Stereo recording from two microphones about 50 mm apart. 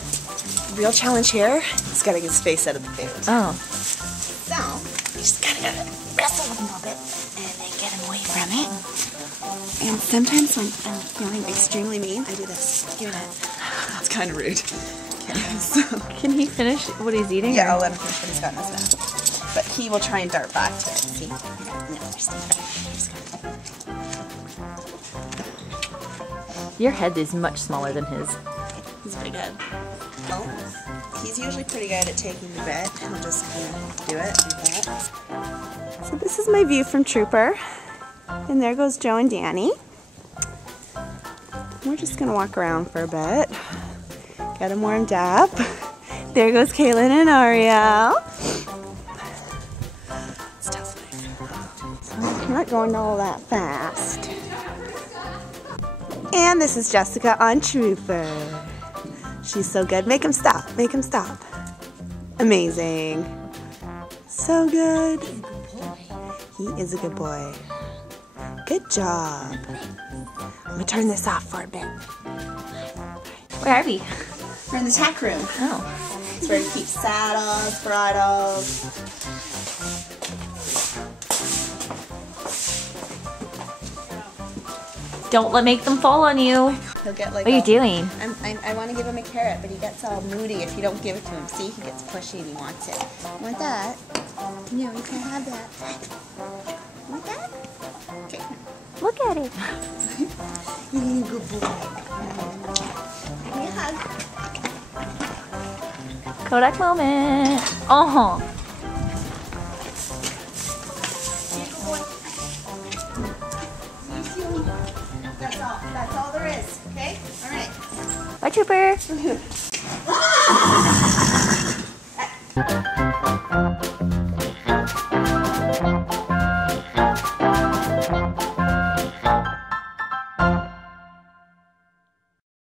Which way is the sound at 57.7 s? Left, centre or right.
Centre.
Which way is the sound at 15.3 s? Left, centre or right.
Centre.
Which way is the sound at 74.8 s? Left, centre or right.
Left.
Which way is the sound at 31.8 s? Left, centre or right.
Centre.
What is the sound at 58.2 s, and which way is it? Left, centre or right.
Music, centre.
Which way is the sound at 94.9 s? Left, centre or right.
Centre.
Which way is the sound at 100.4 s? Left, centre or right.
Centre.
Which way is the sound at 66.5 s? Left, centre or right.
Centre.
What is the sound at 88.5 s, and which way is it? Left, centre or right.
A woman's voice, centre.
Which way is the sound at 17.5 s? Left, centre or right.
Centre.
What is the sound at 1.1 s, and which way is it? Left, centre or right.
Speech, centre.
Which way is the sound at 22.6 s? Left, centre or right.
Centre.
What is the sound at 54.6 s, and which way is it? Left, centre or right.
Music, centre.